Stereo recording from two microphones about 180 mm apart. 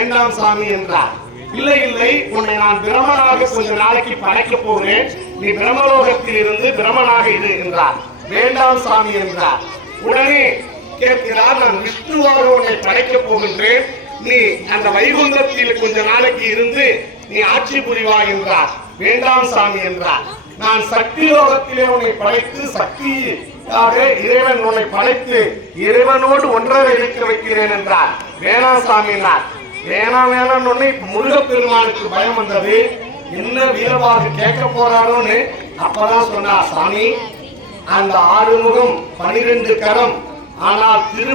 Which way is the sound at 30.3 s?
5° right (ahead or behind).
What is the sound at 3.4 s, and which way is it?
A man's voice, 55° right (ahead or behind).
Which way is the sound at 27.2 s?
20° left (ahead or behind).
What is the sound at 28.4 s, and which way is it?
A man's voice, 15° left (ahead or behind).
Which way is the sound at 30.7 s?
15° right (ahead or behind).